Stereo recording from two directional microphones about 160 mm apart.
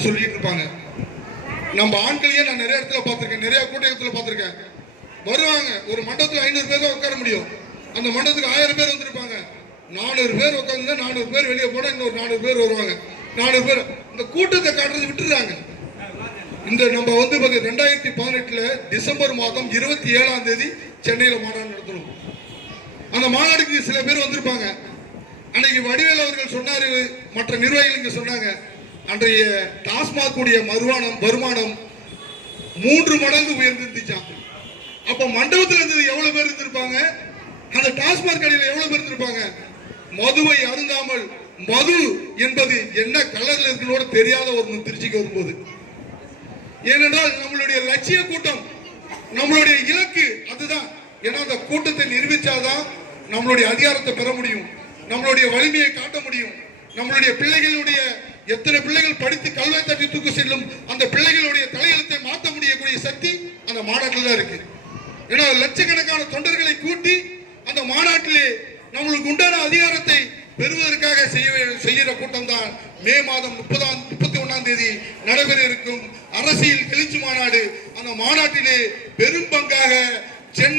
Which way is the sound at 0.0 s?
90° left.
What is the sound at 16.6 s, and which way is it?
A man's voice, 90° left.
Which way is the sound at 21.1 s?
90° left.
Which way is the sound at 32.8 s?
85° left.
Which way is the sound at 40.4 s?
85° left.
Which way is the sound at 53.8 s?
60° left (ahead or behind).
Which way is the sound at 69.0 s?
85° left.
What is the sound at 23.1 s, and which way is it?
A man's voice, 90° left.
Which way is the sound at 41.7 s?
85° left.